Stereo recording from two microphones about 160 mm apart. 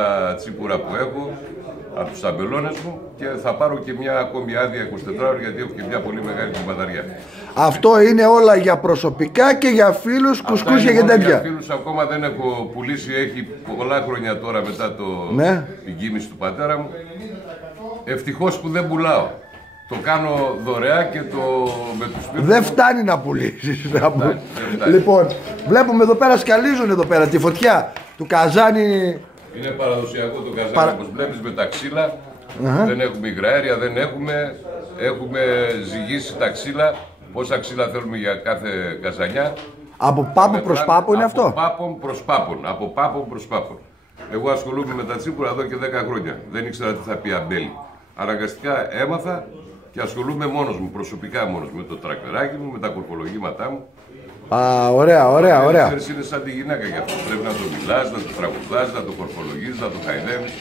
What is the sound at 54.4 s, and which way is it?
Speech, 10° left (ahead or behind).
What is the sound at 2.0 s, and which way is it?
A man's voice, 5° left (ahead or behind).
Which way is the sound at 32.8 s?
5° left (ahead or behind).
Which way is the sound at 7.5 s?
Centre (ahead or behind).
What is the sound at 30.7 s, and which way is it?
A man's voice, 20° right (ahead or behind).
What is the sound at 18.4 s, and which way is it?
A man's voice, 5° left (ahead or behind).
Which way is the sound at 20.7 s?
10° left (ahead or behind).